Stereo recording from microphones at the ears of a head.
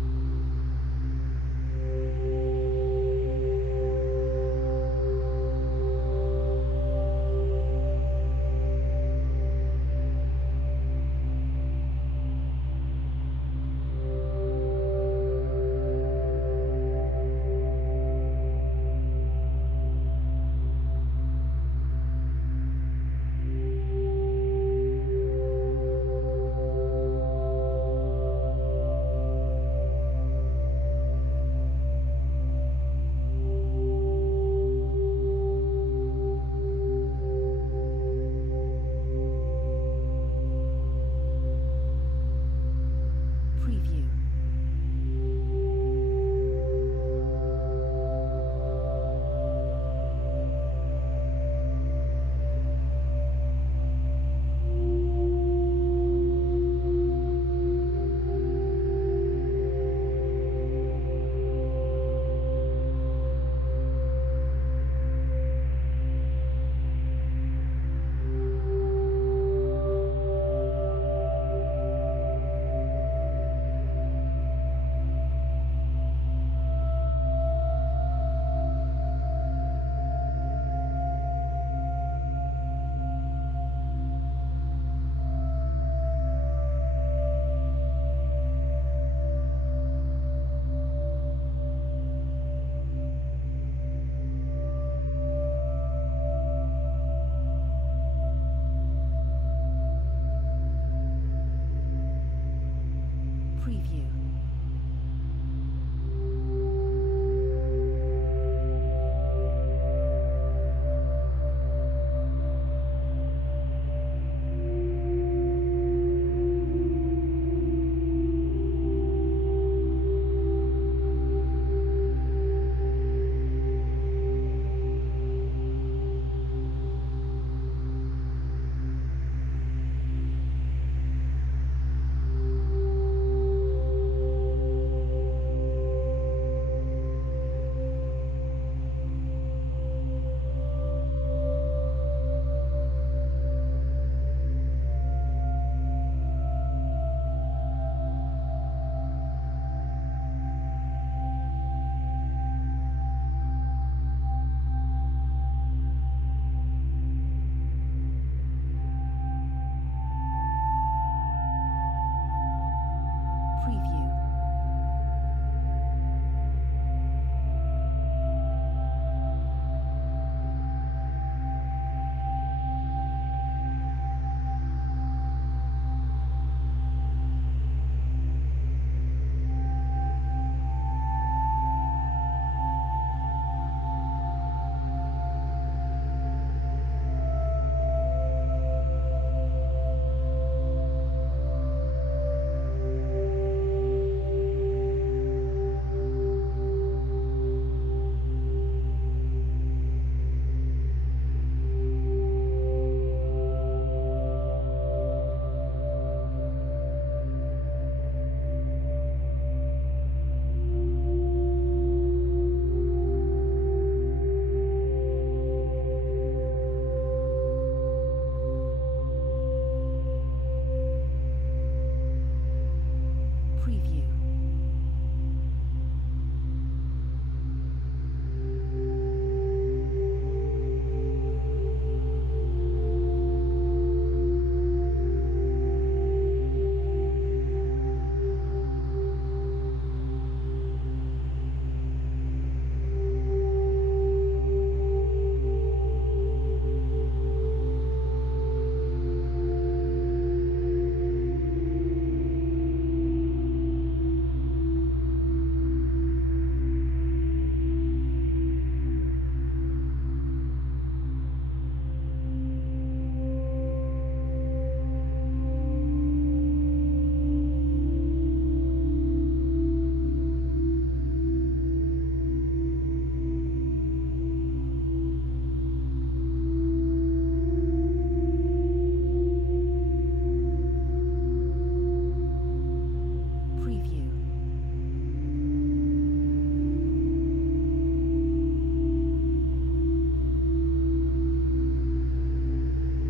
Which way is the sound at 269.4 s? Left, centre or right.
Left.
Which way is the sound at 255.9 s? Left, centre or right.
Right.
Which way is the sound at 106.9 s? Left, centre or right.
Right.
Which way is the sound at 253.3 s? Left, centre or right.
Left.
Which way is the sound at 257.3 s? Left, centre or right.
Left.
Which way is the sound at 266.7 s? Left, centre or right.
Right.